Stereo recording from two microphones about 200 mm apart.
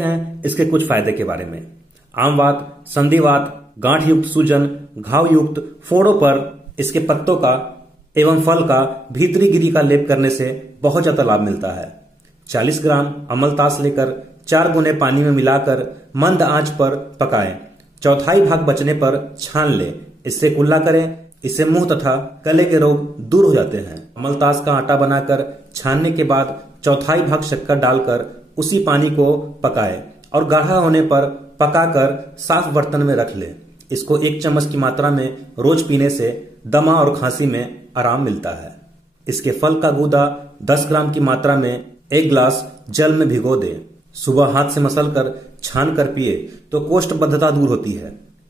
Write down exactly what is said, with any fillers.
हैं इसके कुछ फायदे के बारे में। आमवात, संधिवात, गांठ युक्त सूजन, घाव युक्त फोड़ों पर इसके पत्तों का एवं फल का भीतरी गिरी का लेप करने से बहुत ज्यादा लाभ मिलता है। चालीस ग्राम अमलतास लेकर चार गुने पानी में मिलाकर मंद आंच पर पकाएं। चौथाई भाग बचने पर छान लें। इससे कुल्ला करें। इससे मुंह तथा गले के रोग दूर हो जाते हैं। अमलतास का आटा बनाकर छानने के बाद चौथाई भाग शक्कर डालकर उसी पानी को पकाएं और गाढ़ा होने पर पकाकर साफ बर्तन में रख लें। इसको एक चम्मच की मात्रा में रोज पीने से दमा और खांसी में आराम मिलता है। इसके फल का गूदा दस ग्राम की मात्रा में एक गिलास जल में भिगो दें। सुबह हाथ से मसलकर छान कर पिए तो कोष्ठबद्धता दूर होती है।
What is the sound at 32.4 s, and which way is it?
Speech, 15° right (ahead or behind).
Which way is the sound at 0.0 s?
10° right (ahead or behind).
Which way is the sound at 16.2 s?
15° right (ahead or behind).